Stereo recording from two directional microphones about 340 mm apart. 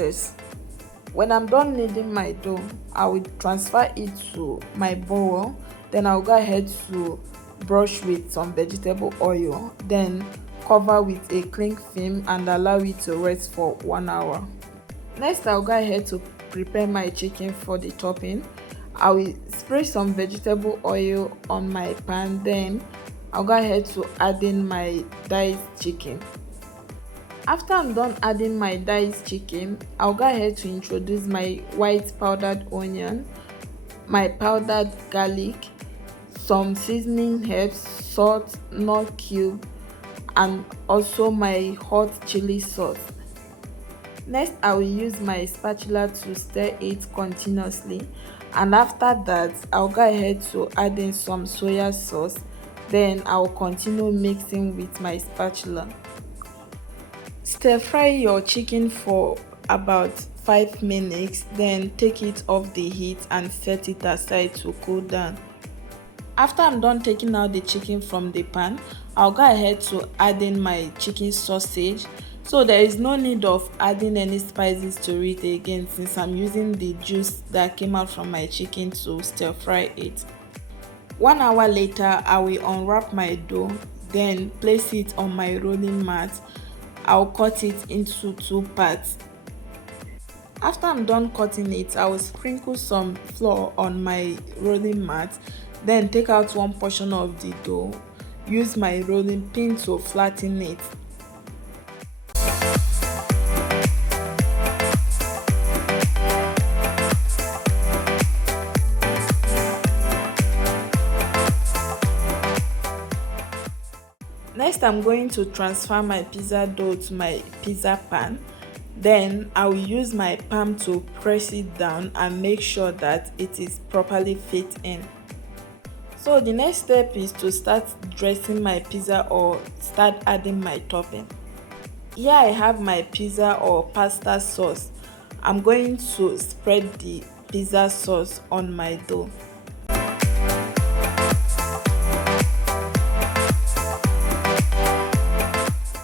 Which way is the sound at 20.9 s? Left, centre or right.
Right.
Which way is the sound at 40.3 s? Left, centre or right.
Right.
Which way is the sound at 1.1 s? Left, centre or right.
Right.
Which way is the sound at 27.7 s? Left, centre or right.
Right.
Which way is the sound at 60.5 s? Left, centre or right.
Centre.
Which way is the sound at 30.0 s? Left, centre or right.
Right.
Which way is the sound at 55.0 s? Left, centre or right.
Right.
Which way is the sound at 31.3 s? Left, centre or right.
Right.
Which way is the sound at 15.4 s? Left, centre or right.
Right.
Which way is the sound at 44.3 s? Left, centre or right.
Right.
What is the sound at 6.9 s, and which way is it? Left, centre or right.
Speech, centre.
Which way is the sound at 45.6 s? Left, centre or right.
Right.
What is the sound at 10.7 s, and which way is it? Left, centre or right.
Speech, right.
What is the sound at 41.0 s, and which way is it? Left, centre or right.
Music, centre.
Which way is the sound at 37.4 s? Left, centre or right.
Right.